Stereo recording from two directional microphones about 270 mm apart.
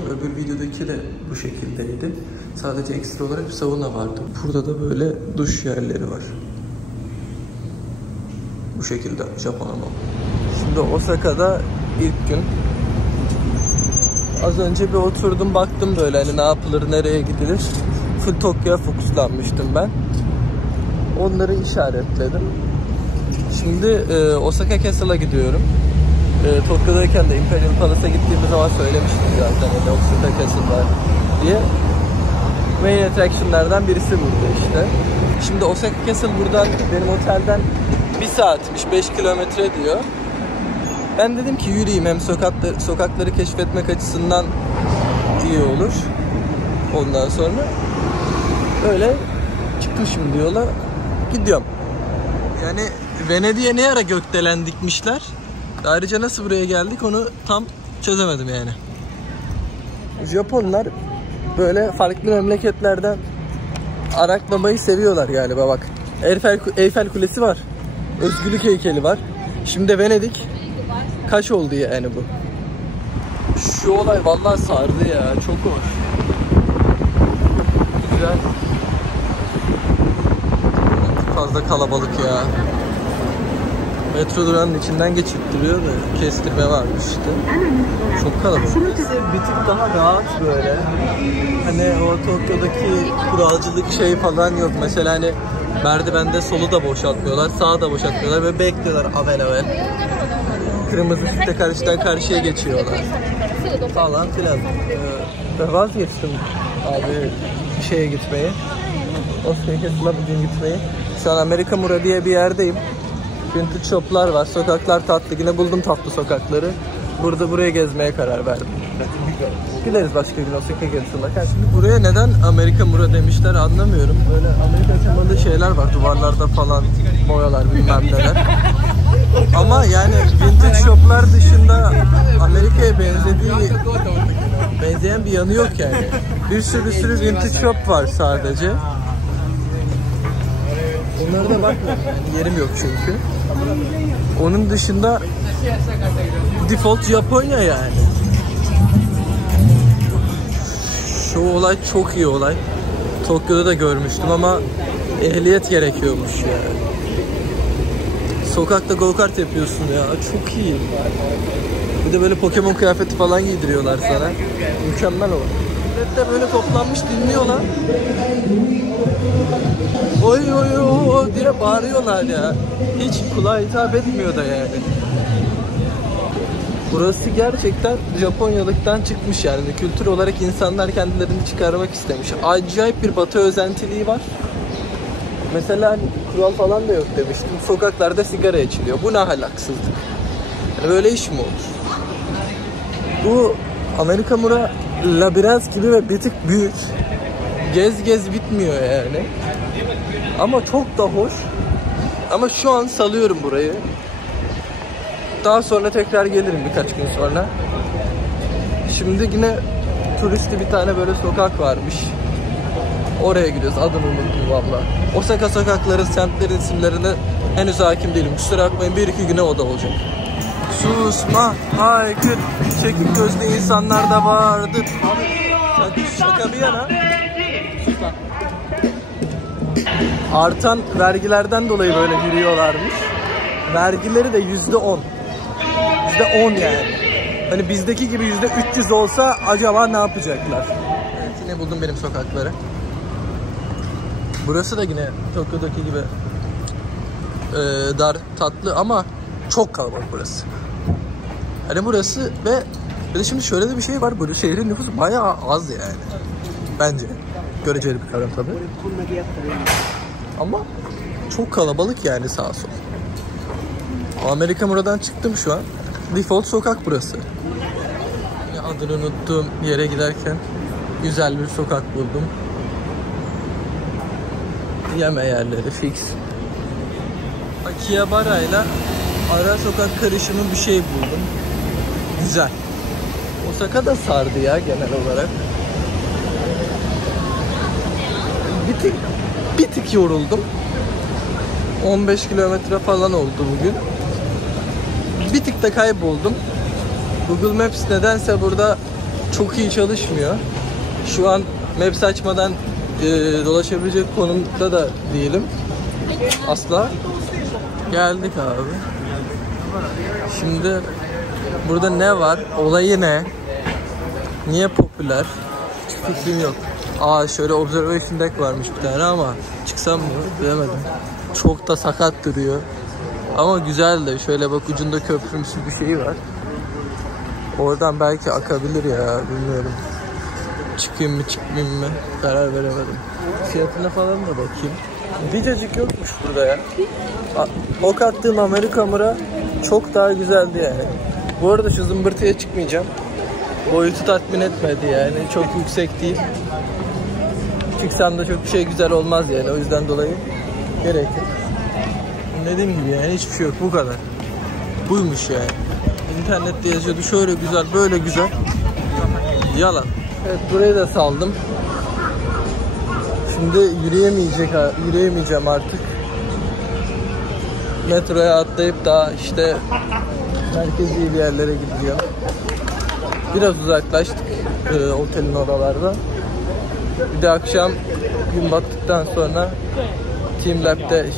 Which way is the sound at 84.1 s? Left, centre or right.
Centre.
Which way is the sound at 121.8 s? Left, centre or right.
Centre.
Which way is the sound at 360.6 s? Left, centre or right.
Centre.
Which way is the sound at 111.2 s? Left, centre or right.
Centre.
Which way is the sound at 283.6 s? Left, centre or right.
Centre.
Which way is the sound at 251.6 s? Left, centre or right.
Centre.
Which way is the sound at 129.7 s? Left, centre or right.
Centre.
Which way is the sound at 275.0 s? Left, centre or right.
Right.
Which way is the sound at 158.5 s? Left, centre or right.
Centre.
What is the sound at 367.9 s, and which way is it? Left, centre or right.
Speech, centre.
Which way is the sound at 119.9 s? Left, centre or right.
Centre.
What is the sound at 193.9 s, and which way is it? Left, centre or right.
Speech, centre.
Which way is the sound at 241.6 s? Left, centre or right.
Centre.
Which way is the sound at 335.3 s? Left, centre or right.
Centre.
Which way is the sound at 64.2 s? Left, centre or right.
Centre.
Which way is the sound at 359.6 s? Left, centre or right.
Left.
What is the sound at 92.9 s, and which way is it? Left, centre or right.
Speech, right.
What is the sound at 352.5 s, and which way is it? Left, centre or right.
A man's voice, left.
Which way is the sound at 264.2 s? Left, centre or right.
Centre.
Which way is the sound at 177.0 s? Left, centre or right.
Centre.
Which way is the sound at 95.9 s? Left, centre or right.
Right.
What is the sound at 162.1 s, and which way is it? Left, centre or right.
Speech, right.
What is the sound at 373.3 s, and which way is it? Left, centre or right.
Speech, centre.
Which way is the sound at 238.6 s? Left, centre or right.
Centre.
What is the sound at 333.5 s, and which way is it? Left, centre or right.
Speech, right.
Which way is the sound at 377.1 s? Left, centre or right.
Centre.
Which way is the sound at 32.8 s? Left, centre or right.
Centre.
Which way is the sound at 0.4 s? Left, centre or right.
Centre.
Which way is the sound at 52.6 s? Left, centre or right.
Centre.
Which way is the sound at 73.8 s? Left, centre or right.
Centre.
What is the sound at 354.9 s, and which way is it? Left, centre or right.
A man's voice, centre.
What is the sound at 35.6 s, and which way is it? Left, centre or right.
Speech, centre.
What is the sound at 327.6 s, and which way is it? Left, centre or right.
Speech, centre.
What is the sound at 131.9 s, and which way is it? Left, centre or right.
Speech, right.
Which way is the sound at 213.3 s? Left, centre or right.
Centre.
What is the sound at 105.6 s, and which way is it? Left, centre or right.
Speech, centre.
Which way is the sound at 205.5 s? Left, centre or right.
Centre.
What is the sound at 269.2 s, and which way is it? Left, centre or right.
Speech, centre.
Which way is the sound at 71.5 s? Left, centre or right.
Centre.